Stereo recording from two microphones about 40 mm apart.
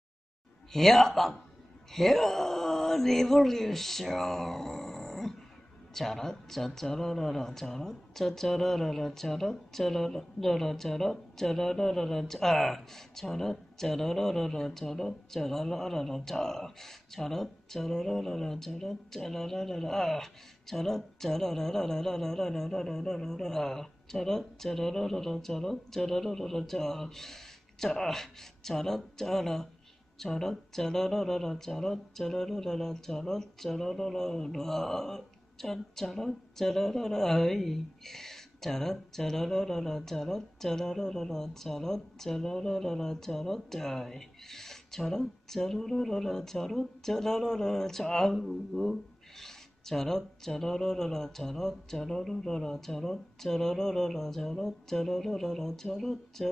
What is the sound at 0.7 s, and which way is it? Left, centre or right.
Speech, centre.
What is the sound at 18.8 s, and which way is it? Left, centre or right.
Speech, centre.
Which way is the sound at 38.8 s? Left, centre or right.
Centre.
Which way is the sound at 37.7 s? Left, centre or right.
Centre.